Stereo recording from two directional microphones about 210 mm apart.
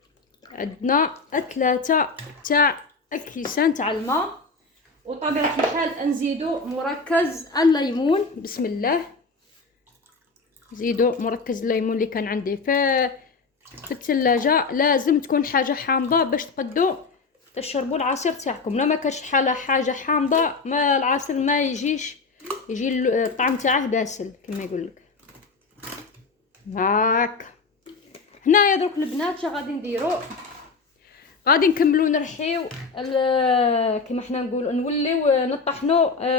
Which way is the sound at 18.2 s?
35° left (ahead or behind).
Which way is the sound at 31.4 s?
45° left (ahead or behind).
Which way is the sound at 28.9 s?
5° left (ahead or behind).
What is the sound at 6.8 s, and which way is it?
A woman's voice, 5° left (ahead or behind).